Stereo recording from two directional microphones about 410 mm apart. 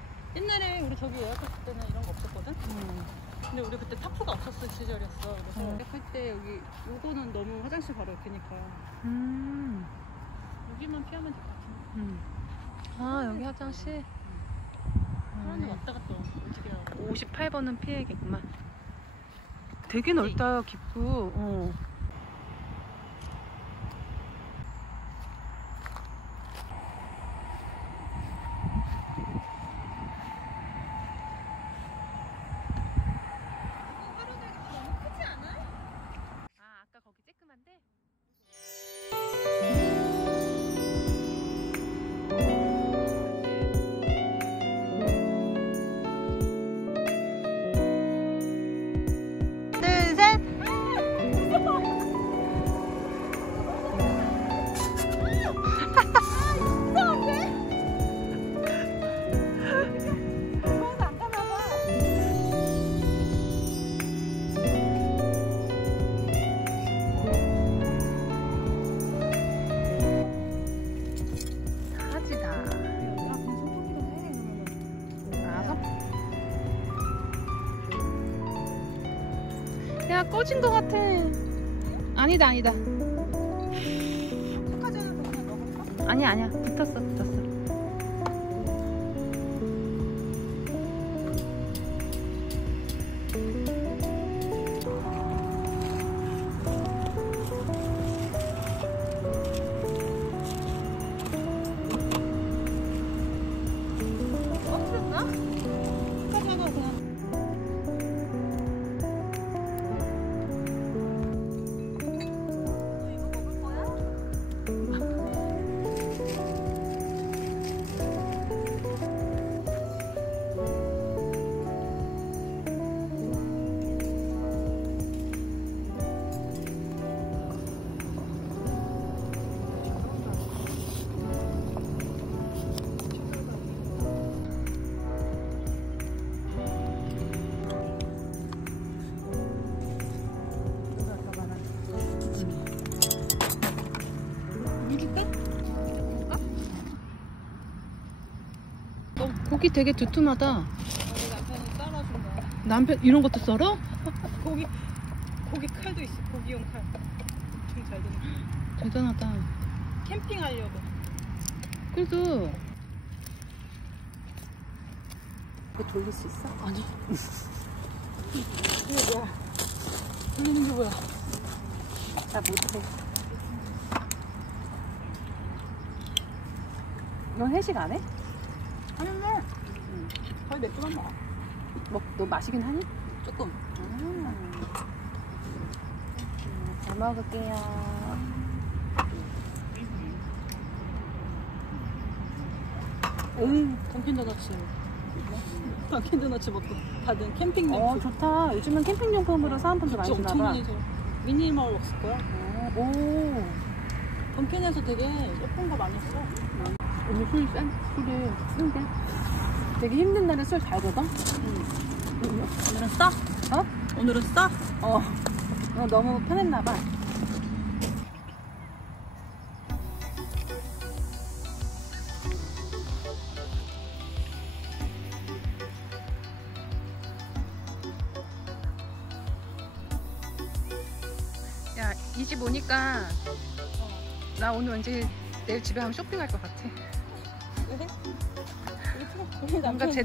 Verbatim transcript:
옛날에 우리 저기 예약했을 때는 이런 거 없었거든? 음. 근데 우리 그때 타프가 없었을 시절이었어. 그래서 어. 예약할 때 여기 요거는 너무 화장실 바로 옆이니까 음. 여기만 피하면 될 것 같은데. 음. 아 여기 화장실? 사람들 음. 왔다 갔다 어떻게 하고. 오십팔 번은 피해야겠구만. 되게 넓다 깊고. 어. 야 꺼진 것 같아. 아니다 아니다. 아니야 아니야 붙었어 붙었어. 고기 되게 두툼하다. 어, 남편이 썰어준 거야. 남편 이런 것도 썰어? 고기 고기 칼도 있어. 고기용 칼. 엄청 잘 되네. 대단하다. 캠핑하려고. 그래도 이거 돌릴 수 있어? 아니. 이게 뭐야? 돌리는 게 뭐야? 나 못해. 너 회식 안 해? 하는데 응. 거의 맥주만 먹어. 뭐, 너 마시긴 하니? 조금. 음. 잘 먹을게요. 응, 던킨도너츠. 던킨도너츠 먹고 받은 캠핑 용품. 어, 좋다. 요즘은 캠핑 용품으로 사은품도 많이 주나 봐. 엄청 많이 줘. 미니멀 없을 거야. 오. 오. 던킨에서 되게 예쁜 거 많이 써. 오늘 술 싼, 술이 쓴데? 되게 힘든 날에 술 잘 거든? 응. 오늘은 싸? 어? 오늘은 싸? 어. 어 너무 편했나봐. 야, 이 집 오니까 어. 나 오늘 왠지 내일 집에 가면 쇼핑할 것 같아. 왜? 뭔가 제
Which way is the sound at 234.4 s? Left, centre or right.
Centre.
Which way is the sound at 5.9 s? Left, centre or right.
Left.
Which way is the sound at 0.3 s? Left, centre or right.
Left.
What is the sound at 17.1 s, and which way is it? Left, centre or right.
Speech, centre.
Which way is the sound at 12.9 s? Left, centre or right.
Centre.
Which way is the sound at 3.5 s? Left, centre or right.
Centre.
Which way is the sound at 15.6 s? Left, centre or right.
Centre.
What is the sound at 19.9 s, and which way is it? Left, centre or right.
Speech, centre.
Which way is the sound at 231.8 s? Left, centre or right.
Centre.